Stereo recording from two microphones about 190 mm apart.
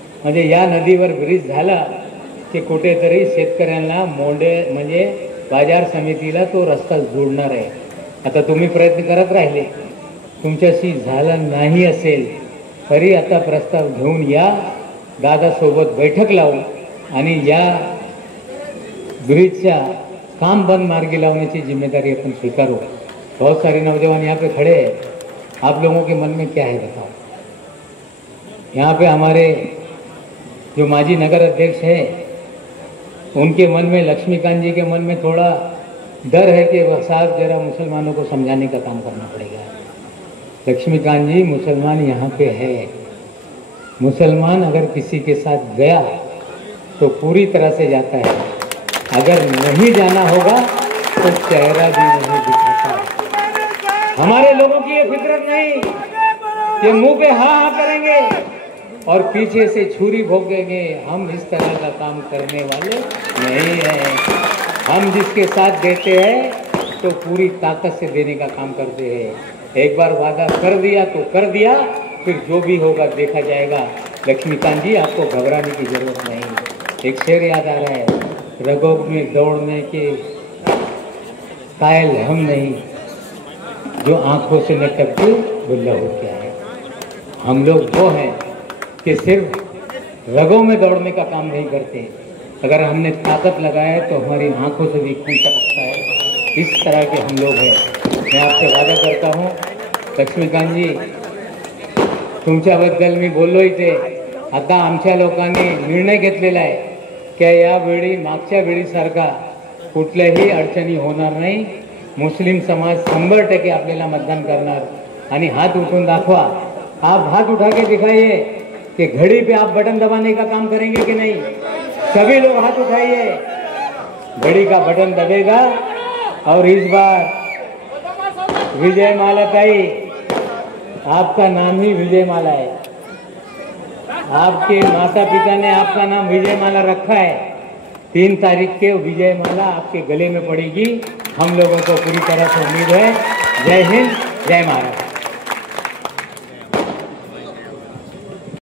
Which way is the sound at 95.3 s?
10° left (ahead or behind).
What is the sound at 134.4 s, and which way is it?
Speech, 45° right (ahead or behind).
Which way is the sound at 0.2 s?
45° right (ahead or behind).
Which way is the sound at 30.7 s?
50° right (ahead or behind).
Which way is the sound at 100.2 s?
45° right (ahead or behind).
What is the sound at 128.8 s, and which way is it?
Speech, 50° right (ahead or behind).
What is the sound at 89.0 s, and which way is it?
Speech, 45° right (ahead or behind).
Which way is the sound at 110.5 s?
50° right (ahead or behind).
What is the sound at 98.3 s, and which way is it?
Speech, 35° right (ahead or behind).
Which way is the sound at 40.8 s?
50° right (ahead or behind).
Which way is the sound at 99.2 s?
20° right (ahead or behind).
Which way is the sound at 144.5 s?
50° right (ahead or behind).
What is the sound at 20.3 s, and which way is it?
Speech, 50° right (ahead or behind).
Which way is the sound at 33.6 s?
50° right (ahead or behind).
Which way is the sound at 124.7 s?
45° right (ahead or behind).